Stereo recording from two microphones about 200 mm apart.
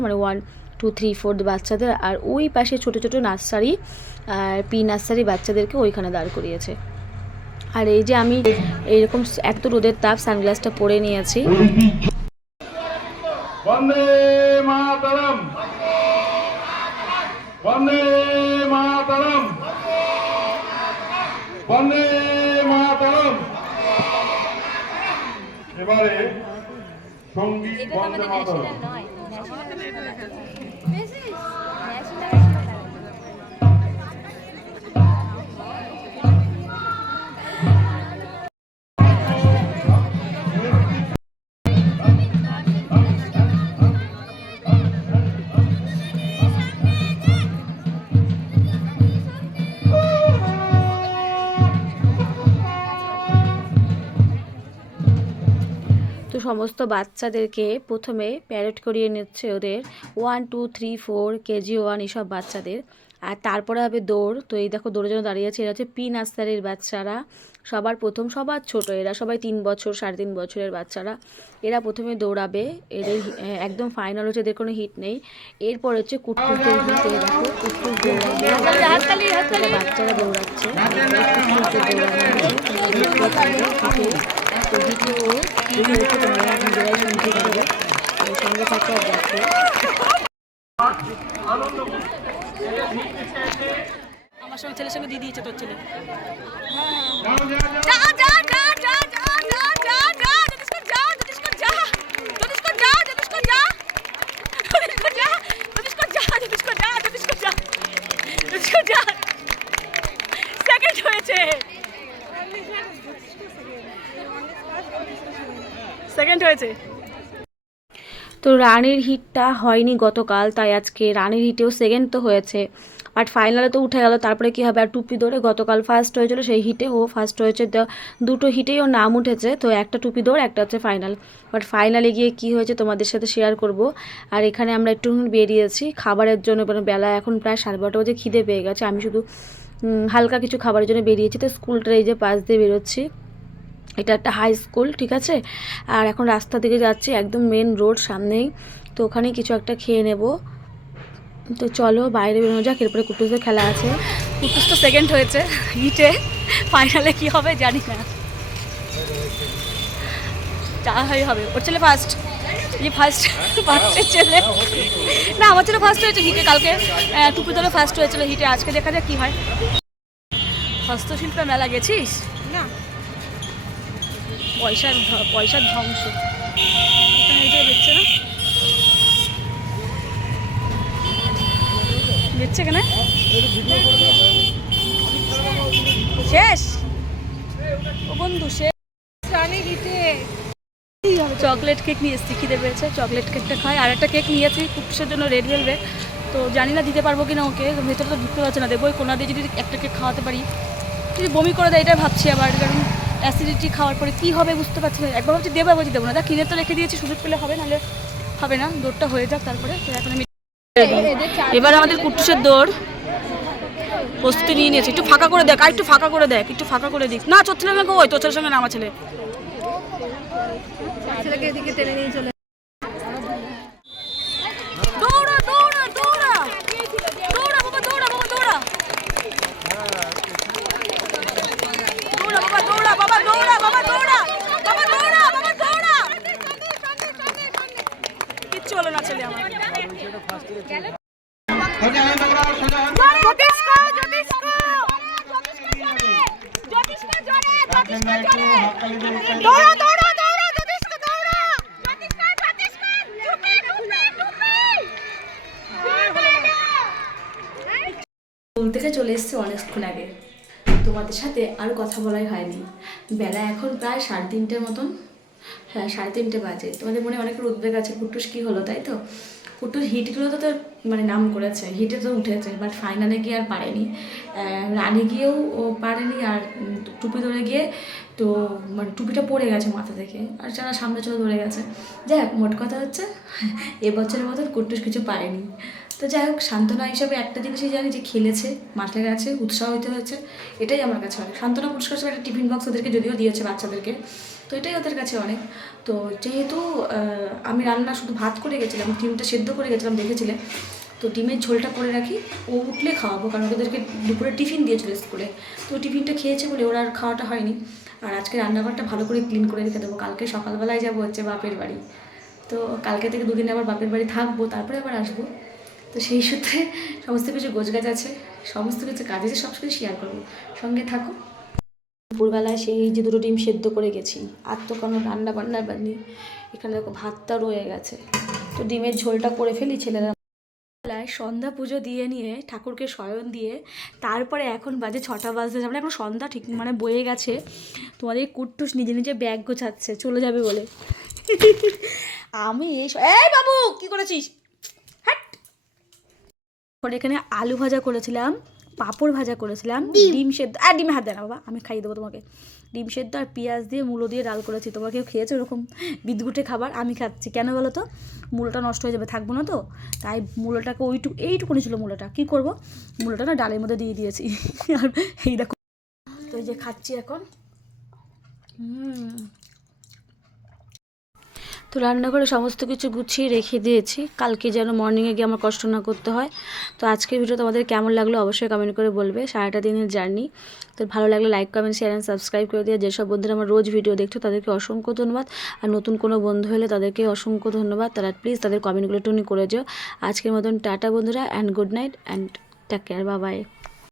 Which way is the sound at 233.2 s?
25° right (ahead or behind).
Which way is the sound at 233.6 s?
25° right (ahead or behind).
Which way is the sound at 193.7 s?
Centre (ahead or behind).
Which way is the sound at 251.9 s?
50° right (ahead or behind).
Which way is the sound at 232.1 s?
65° right (ahead or behind).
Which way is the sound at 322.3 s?
Centre (ahead or behind).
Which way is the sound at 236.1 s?
25° right (ahead or behind).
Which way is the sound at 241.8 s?
55° left (ahead or behind).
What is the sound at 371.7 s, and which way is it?
A woman's voice, 5° left (ahead or behind).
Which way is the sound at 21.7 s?
55° left (ahead or behind).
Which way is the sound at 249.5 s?
5° right (ahead or behind).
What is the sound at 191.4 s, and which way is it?
Speech, centre (ahead or behind).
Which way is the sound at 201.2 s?
5° left (ahead or behind).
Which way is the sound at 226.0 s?
10° right (ahead or behind).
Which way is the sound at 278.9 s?
5° right (ahead or behind).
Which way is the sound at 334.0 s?
10° left (ahead or behind).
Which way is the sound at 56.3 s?
10° left (ahead or behind).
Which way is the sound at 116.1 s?
20° left (ahead or behind).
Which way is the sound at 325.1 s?
Centre (ahead or behind).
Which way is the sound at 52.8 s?
20° left (ahead or behind).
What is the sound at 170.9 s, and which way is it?
A woman's voice, centre (ahead or behind).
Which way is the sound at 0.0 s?
5° left (ahead or behind).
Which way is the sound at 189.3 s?
50° left (ahead or behind).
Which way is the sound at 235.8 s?
Centre (ahead or behind).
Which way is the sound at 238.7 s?
Centre (ahead or behind).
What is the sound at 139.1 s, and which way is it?
A woman's voice, 10° left (ahead or behind).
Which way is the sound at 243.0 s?
10° right (ahead or behind).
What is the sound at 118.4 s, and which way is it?
Speech, 5° left (ahead or behind).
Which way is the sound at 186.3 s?
15° left (ahead or behind).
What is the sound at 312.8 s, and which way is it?
A woman's voice, centre (ahead or behind).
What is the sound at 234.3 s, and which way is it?
Run, 20° right (ahead or behind).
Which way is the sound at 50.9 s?
55° left (ahead or behind).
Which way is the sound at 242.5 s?
55° left (ahead or behind).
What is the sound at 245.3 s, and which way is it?
Run, 30° right (ahead or behind).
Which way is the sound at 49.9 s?
20° left (ahead or behind).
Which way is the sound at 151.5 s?
5° left (ahead or behind).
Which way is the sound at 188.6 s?
20° left (ahead or behind).